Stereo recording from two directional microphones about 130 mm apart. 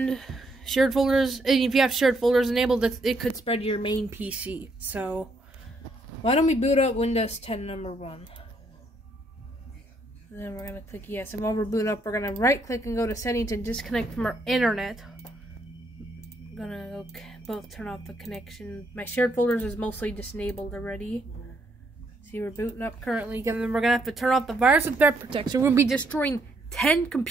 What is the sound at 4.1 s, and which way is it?
Speech, 10° right (ahead or behind).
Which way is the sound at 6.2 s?
55° left (ahead or behind).